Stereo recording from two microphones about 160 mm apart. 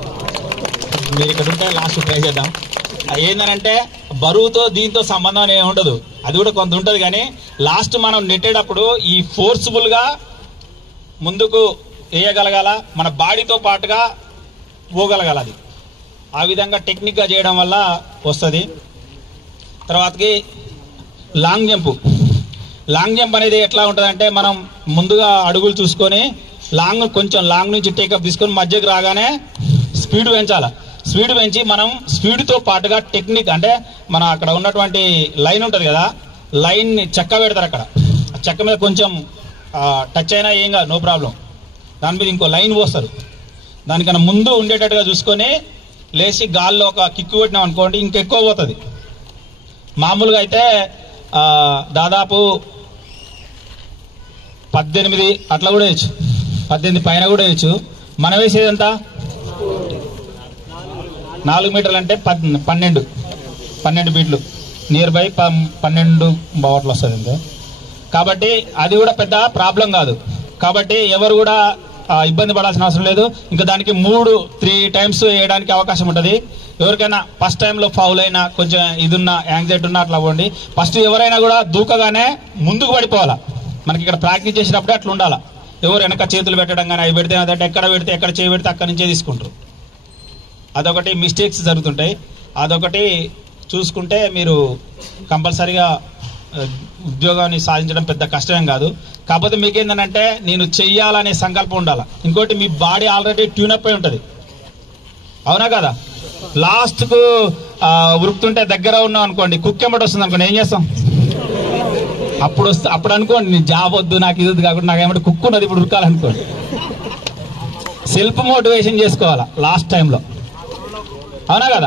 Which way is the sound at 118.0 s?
30° right (ahead or behind).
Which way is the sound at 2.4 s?
50° right (ahead or behind).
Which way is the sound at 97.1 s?
30° right (ahead or behind).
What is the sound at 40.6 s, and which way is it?
A man's voice, 35° right (ahead or behind).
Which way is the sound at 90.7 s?
25° right (ahead or behind).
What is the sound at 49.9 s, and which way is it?
A man's voice, 35° right (ahead or behind).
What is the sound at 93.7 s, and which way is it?
A man's voice, 35° right (ahead or behind).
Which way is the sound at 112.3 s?
25° right (ahead or behind).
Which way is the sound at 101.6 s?
30° right (ahead or behind).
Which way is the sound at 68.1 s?
30° right (ahead or behind).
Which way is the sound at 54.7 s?
35° right (ahead or behind).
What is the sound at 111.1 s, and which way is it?
Vehicle, 20° right (ahead or behind).